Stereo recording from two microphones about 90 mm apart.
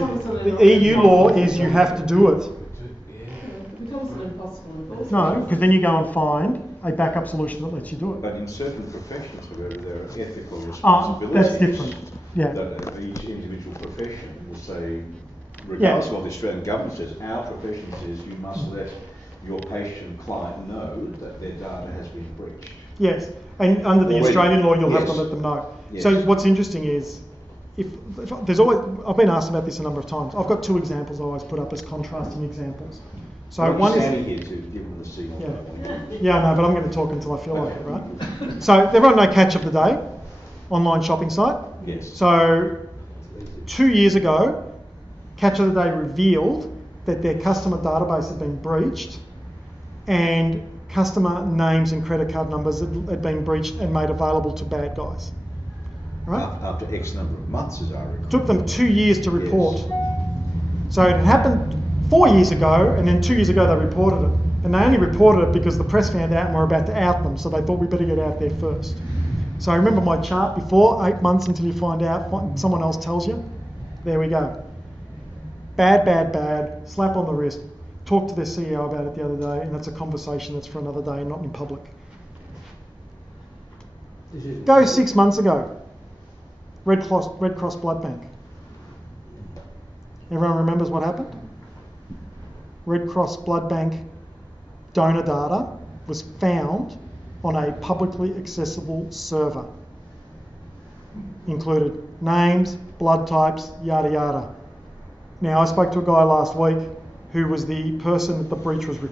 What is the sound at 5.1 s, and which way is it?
A man's voice, 15° left (ahead or behind).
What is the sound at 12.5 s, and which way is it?
A man's voice, 35° left (ahead or behind).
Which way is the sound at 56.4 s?
30° left (ahead or behind).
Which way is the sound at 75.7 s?
5° right (ahead or behind).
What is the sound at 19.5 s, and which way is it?
A man's voice, 25° left (ahead or behind).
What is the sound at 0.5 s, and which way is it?
A man's voice, 5° right (ahead or behind).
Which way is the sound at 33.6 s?
Centre (ahead or behind).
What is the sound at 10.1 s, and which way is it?
A man's voice, 40° left (ahead or behind).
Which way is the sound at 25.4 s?
Centre (ahead or behind).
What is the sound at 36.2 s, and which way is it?
A man's voice, centre (ahead or behind).